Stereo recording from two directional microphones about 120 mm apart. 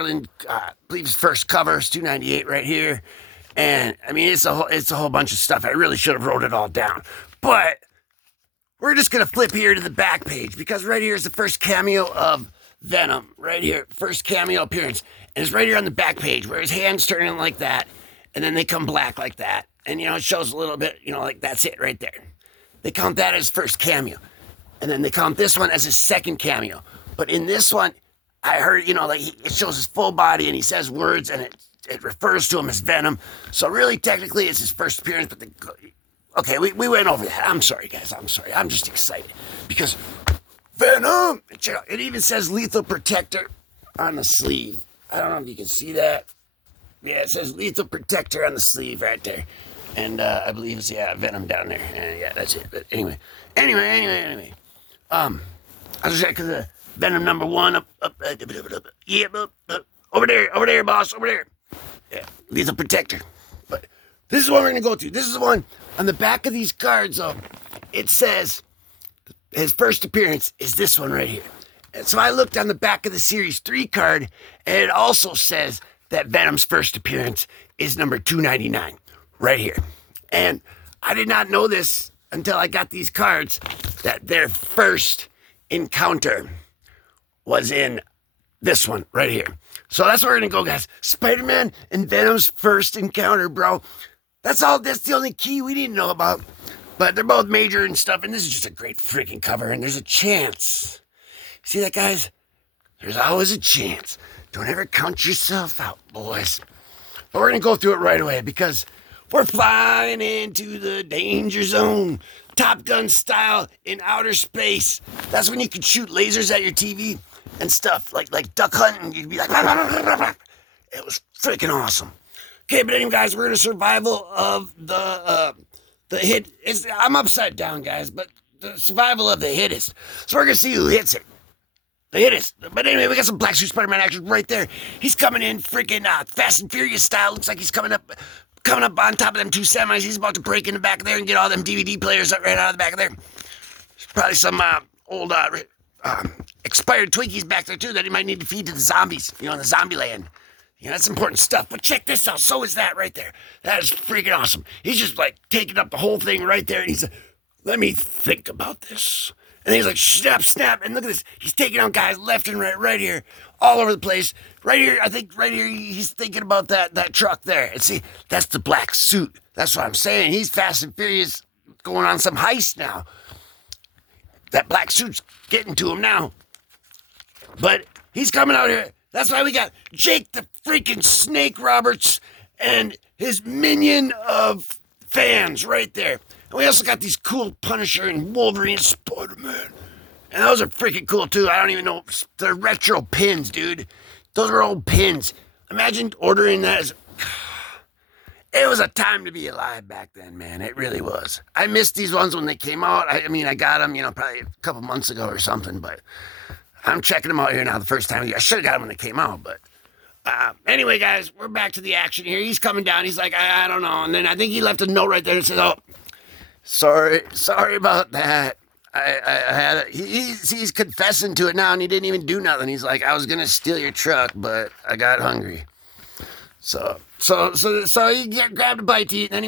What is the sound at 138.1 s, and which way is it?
Speech, 45° right (ahead or behind).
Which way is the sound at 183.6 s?
65° right (ahead or behind).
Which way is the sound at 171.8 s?
20° right (ahead or behind).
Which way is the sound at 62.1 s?
25° right (ahead or behind).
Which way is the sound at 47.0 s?
60° right (ahead or behind).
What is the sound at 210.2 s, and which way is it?
Speech, 60° right (ahead or behind).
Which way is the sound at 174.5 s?
25° right (ahead or behind).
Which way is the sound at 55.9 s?
30° right (ahead or behind).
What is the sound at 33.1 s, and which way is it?
Speech, 35° right (ahead or behind).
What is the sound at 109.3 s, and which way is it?
Speech, 60° right (ahead or behind).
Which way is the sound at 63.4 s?
40° right (ahead or behind).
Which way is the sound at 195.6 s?
70° right (ahead or behind).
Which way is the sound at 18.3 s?
70° right (ahead or behind).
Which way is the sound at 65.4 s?
35° right (ahead or behind).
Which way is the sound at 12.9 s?
50° right (ahead or behind).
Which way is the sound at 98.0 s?
50° right (ahead or behind).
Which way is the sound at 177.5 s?
50° right (ahead or behind).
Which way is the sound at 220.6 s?
25° right (ahead or behind).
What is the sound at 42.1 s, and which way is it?
Speech, 20° right (ahead or behind).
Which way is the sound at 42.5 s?
15° right (ahead or behind).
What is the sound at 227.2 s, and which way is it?
Speech, 45° right (ahead or behind).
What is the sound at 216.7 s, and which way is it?
Speech, 25° right (ahead or behind).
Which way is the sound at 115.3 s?
45° right (ahead or behind).